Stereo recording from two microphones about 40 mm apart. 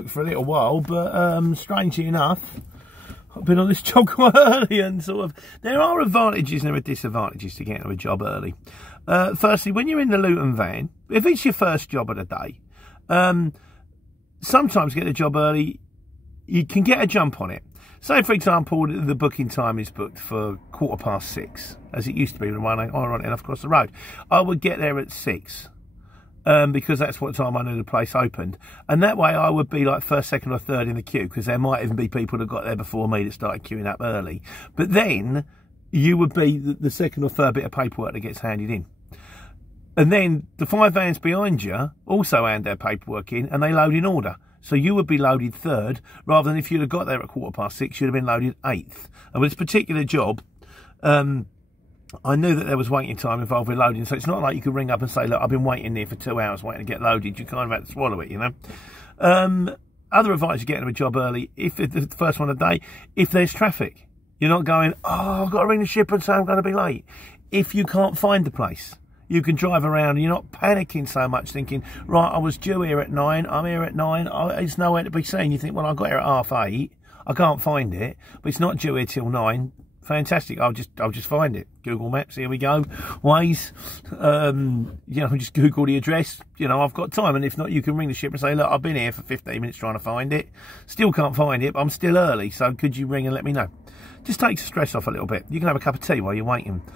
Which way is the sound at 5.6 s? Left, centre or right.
Left.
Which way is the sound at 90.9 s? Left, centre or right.
Left.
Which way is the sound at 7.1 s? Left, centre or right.
Left.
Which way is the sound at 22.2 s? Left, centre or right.
Left.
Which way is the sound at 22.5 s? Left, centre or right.
Left.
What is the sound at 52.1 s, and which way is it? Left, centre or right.
Speech, centre.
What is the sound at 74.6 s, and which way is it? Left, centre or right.
Speech, left.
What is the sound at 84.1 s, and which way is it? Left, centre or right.
Speech, centre.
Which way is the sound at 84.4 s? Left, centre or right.
Centre.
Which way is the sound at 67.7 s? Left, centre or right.
Centre.